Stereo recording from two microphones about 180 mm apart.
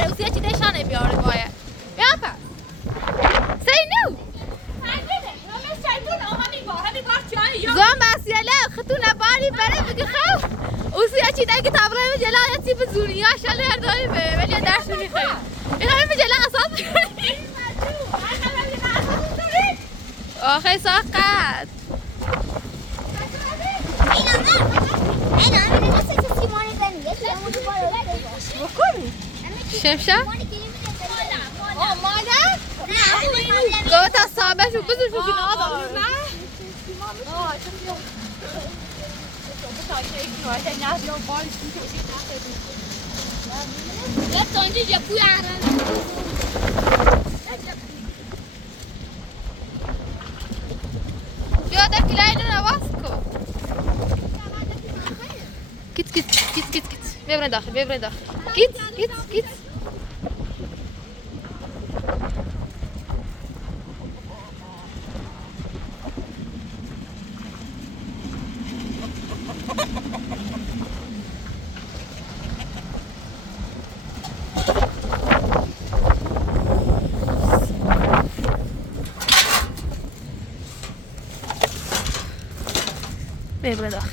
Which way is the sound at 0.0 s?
Centre (ahead or behind).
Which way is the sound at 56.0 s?
20° right (ahead or behind).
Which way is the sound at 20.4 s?
Centre (ahead or behind).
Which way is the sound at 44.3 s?
35° right (ahead or behind).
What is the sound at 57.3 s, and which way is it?
Speech, 5° right (ahead or behind).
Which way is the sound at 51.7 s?
5° right (ahead or behind).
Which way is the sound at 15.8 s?
5° right (ahead or behind).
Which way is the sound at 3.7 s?
5° right (ahead or behind).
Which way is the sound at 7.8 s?
10° right (ahead or behind).